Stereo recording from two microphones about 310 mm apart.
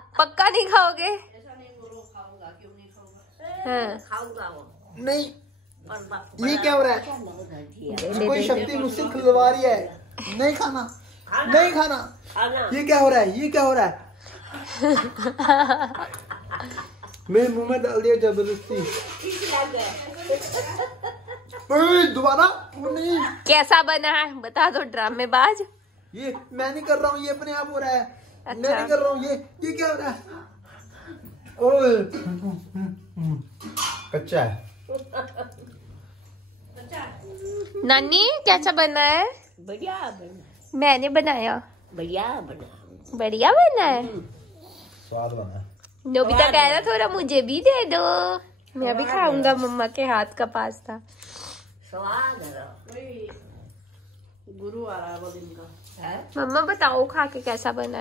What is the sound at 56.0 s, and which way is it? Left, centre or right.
Speech, right.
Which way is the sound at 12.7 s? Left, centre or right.
Centre.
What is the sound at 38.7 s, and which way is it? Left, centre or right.
A woman's voice, centre.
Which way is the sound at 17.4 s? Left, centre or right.
Centre.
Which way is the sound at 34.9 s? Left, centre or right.
Right.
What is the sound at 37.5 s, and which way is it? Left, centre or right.
A woman's voice, centre.